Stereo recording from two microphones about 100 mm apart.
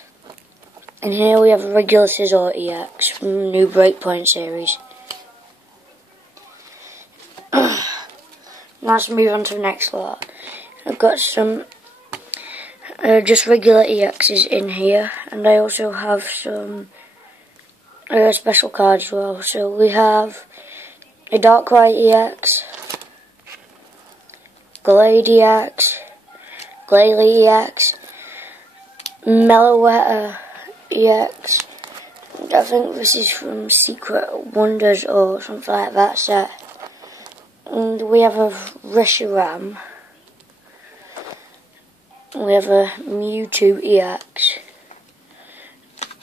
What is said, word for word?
And here we have a regular Scissor E X from the new Breakpoint series. Let's move on to the next lot. I've got some uh, just regular E Xs in here, and I also have some uh, special cards as well. So we have a Darkrai E X, Glade E X, Glalie E X, Meloetta E X. I think this is from Secret Wonders or something like that set. And we have a Reshiram. We have a Mewtwo E X.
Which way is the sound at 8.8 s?
25° right (ahead or behind).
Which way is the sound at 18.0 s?
20° right (ahead or behind).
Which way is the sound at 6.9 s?
30° right (ahead or behind).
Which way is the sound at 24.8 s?
20° right (ahead or behind).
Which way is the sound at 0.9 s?
25° right (ahead or behind).